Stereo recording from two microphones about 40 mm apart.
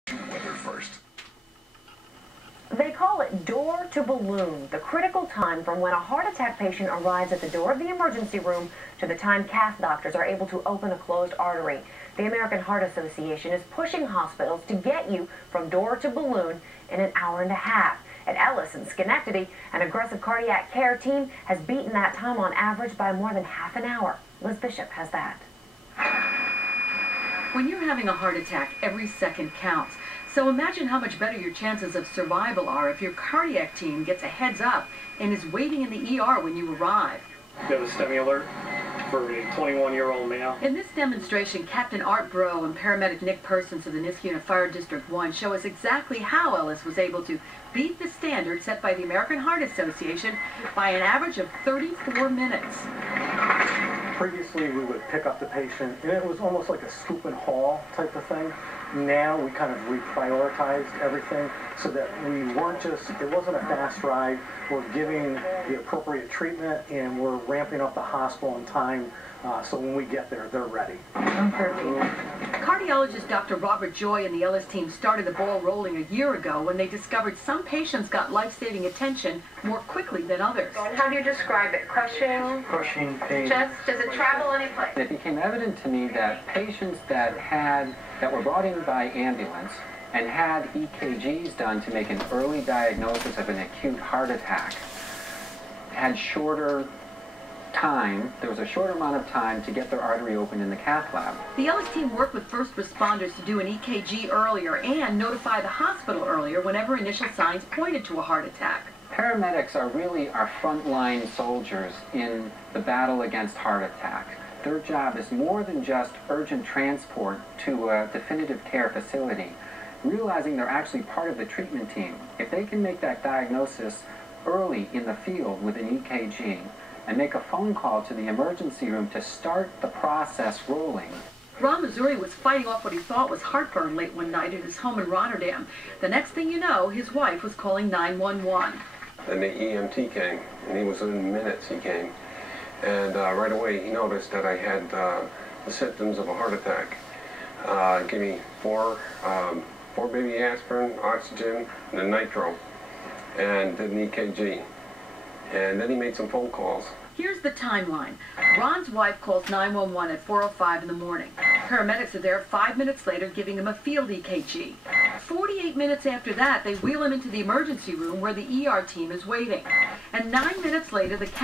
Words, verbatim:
Weather first. They call it door to balloon, the critical time from when a heart attack patient arrives at the door of the emergency room to the time cath doctors are able to open a closed artery. The American Heart Association is pushing hospitals to get you from door to balloon in an hour and a half. At Ellis and Schenectady, an aggressive cardiac care team has beaten that time on average by more than half an hour. Liz Bishop has that. When you're having a heart attack, every second counts. So imagine how much better your chances of survival are if your cardiac team gets a heads up and is waiting in the E R when you arrive. We have a STEMI alert for a twenty-one-year-old male. In this demonstration, Captain Art Bro and paramedic Nick Persons of the Niskayuna Fire District one show us exactly how Ellis was able to beat the standard set by the American Heart Association by an average of thirty-four minutes. Previously, we would pick up the patient, and it was almost like a scoop and haul type of thing. Now we kind of reprioritized everything so that we weren't just, it wasn't a fast ride. We're giving the appropriate treatment, and we're ramping up the hospital in time uh, so when we get there, they're ready. Cardiologist Doctor Robert Joy and the Ellis team started the ball rolling a year ago when they discovered some patients got life-saving attention more quickly than others. And how do you describe it? Crushing? Crushing pain. Chest? Does it travel any place? It became evident to me that patients that had, that were brought in by ambulance and had E K Gs done to make an early diagnosis of an acute heart attack had shorter time, there was a shorter amount of time to get their artery open in the cath lab. The Ellis team worked with first responders to do an E K G earlier and notify the hospital earlier whenever initial signs pointed to a heart attack. Paramedics are really our frontline soldiers in the battle against heart attack. Their job is more than just urgent transport to a definitive care facility, realizing they're actually part of the treatment team. If they can make that diagnosis early in the field with an E K G and make a phone call to the emergency room to start the process rolling. Ron Missouri was fighting off what he thought was heartburn late one night at his home in Rotterdam. The next thing you know, his wife was calling nine one one. And the E M T came, and he was in minutes he came. And uh, right away he noticed that I had uh, the symptoms of a heart attack. Uh, gave me four, um, four baby aspirin, oxygen, and a nitro, and did an E K G. And then he made some phone calls. Here's the timeline. Ron's wife calls nine one one at four oh five in the morning. Paramedics are there five minutes later giving him a field E K G. forty-eight minutes after that, they wheel him into the emergency room where the E R team is waiting. And nine minutes later, the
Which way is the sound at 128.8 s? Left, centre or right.
Centre.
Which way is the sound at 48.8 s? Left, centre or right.
Centre.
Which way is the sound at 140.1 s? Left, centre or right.
Centre.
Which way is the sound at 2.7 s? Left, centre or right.
Centre.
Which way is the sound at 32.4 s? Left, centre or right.
Centre.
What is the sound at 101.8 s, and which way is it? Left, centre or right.
A woman's voice, left.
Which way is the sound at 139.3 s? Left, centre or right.
Right.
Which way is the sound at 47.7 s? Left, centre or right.
Left.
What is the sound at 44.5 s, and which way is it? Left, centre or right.
Speech, centre.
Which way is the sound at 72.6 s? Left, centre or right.
Centre.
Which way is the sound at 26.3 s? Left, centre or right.
Centre.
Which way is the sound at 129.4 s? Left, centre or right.
Centre.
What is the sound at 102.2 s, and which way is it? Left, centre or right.
Speech, centre.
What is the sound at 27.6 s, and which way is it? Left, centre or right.
Speech, centre.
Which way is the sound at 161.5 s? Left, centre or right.
Centre.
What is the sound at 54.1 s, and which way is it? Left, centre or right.
A woman's voice, left.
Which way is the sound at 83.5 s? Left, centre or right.
Centre.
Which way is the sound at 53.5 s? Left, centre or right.
Left.